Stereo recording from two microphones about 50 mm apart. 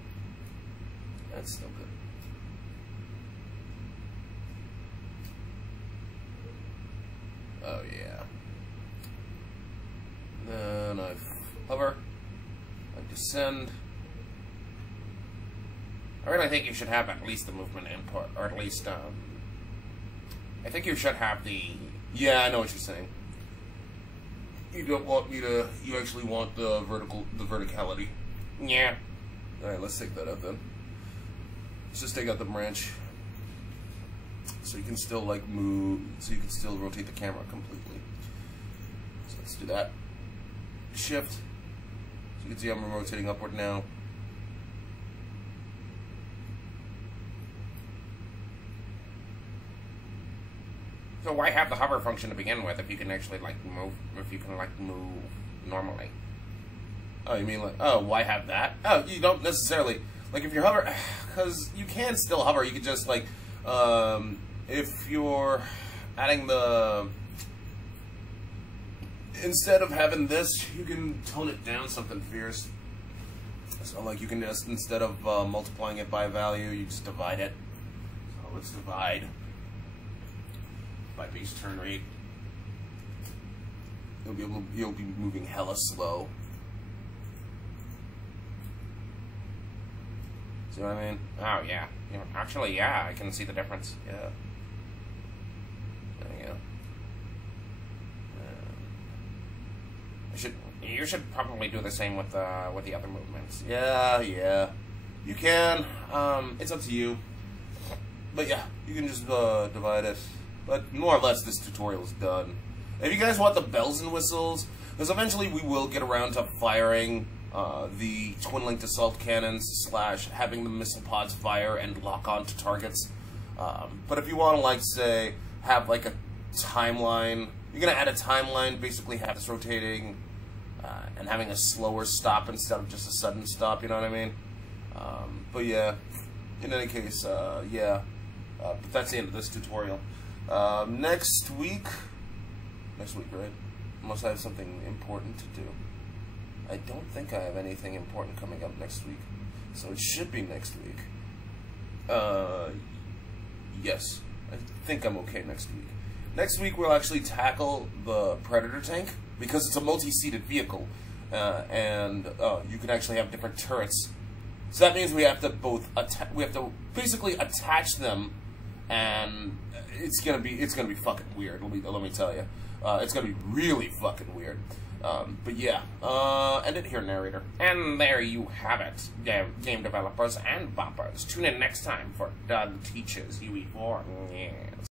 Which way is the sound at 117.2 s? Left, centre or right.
Left.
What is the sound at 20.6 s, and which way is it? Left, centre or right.
A man's voice, centre.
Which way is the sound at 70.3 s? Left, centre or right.
Centre.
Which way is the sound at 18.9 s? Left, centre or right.
Left.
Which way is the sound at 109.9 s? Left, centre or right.
Centre.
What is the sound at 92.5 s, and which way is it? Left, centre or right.
Speech, centre.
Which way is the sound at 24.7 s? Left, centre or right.
Centre.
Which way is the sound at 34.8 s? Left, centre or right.
Centre.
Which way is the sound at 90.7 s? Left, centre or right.
Centre.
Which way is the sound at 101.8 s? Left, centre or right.
Centre.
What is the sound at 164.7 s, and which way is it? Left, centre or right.
Speech, centre.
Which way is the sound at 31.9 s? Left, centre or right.
Centre.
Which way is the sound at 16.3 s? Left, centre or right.
Centre.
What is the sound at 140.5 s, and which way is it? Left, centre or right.
A man's voice, centre.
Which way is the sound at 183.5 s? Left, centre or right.
Left.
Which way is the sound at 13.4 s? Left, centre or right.
Centre.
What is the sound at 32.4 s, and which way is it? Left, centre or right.
Speech, centre.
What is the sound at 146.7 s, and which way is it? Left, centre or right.
A man's voice, centre.